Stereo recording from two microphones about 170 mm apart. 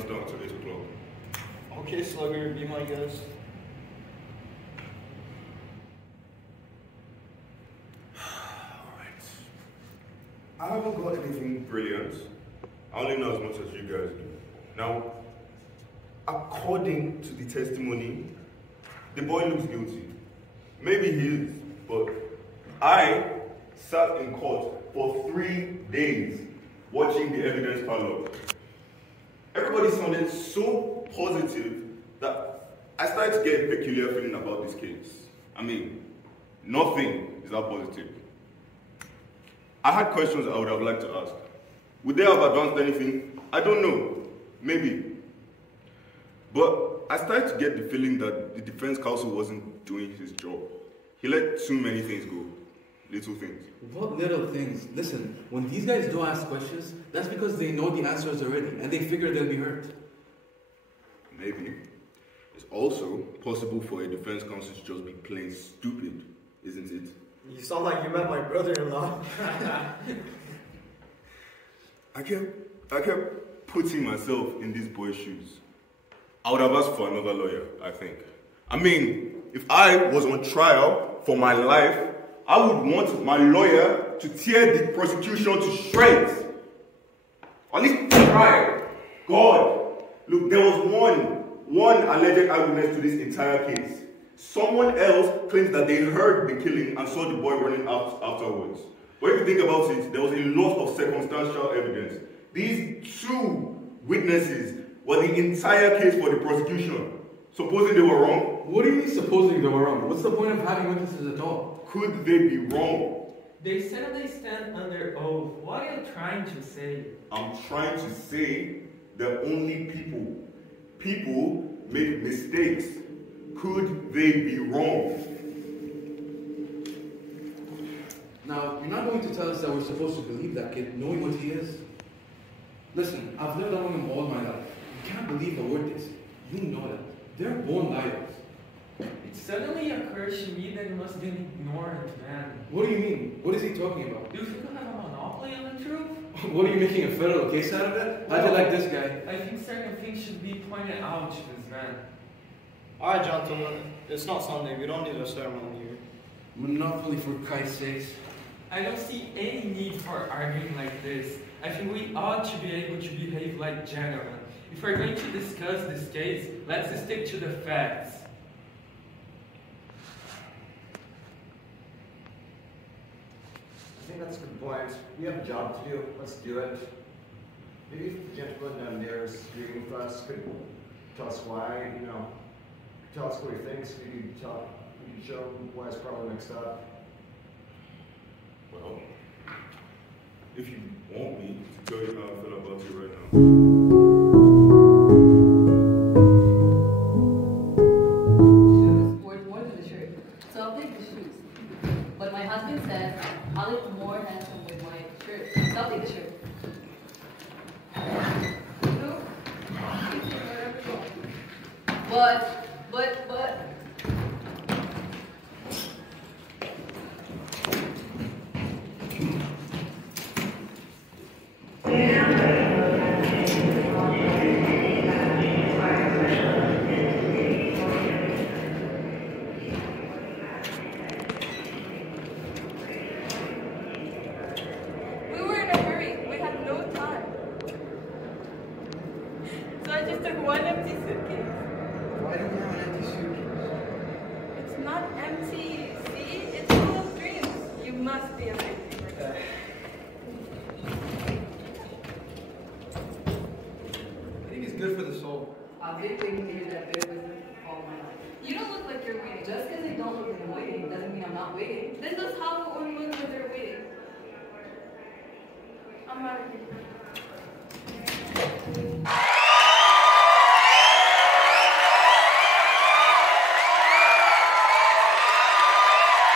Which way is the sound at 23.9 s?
5° right (ahead or behind).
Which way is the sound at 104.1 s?
Centre (ahead or behind).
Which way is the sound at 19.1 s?
5° right (ahead or behind).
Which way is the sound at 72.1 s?
15° left (ahead or behind).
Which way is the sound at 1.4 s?
15° right (ahead or behind).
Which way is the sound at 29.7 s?
Centre (ahead or behind).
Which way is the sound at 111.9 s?
5° left (ahead or behind).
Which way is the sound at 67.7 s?
5° right (ahead or behind).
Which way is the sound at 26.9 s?
5° right (ahead or behind).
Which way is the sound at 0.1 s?
Centre (ahead or behind).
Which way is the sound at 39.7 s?
Centre (ahead or behind).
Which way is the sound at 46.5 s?
Centre (ahead or behind).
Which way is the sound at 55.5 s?
20° right (ahead or behind).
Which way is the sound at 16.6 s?
10° right (ahead or behind).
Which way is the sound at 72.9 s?
15° left (ahead or behind).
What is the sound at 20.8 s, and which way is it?
A man's voice, 5° right (ahead or behind).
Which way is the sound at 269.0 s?
Centre (ahead or behind).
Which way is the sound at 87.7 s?
20° right (ahead or behind).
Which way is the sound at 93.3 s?
10° right (ahead or behind).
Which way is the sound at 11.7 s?
Centre (ahead or behind).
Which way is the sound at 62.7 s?
5° left (ahead or behind).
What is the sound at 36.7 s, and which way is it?
A man's voice, centre (ahead or behind).